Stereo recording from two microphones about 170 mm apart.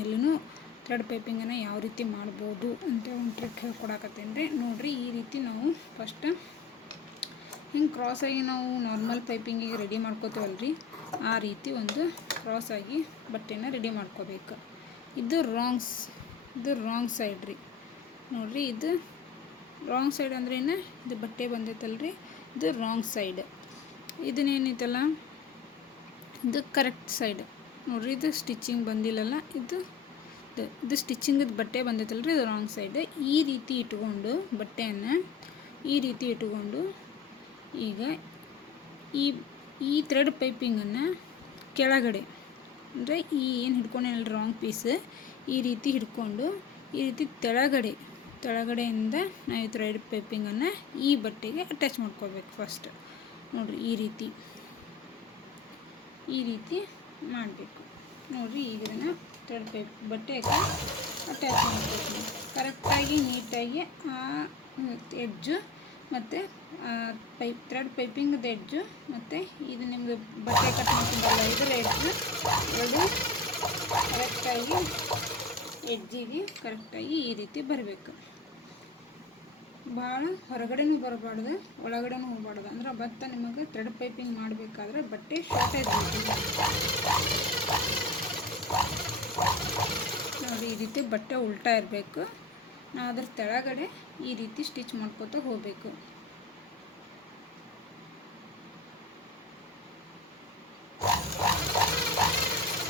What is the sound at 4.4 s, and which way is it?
A woman's voice, 90° left.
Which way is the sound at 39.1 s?
90° left.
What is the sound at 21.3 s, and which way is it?
Speech, 50° left (ahead or behind).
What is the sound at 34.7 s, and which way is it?
Speech, 60° left (ahead or behind).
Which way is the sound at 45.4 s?
55° left (ahead or behind).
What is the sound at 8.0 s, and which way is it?
A woman's voice, 90° left.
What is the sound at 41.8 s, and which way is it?
Speech, 80° left.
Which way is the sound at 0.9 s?
90° left.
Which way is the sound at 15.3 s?
60° left (ahead or behind).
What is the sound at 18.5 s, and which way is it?
Speech, 55° left (ahead or behind).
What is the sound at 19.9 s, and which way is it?
Speech, 65° left (ahead or behind).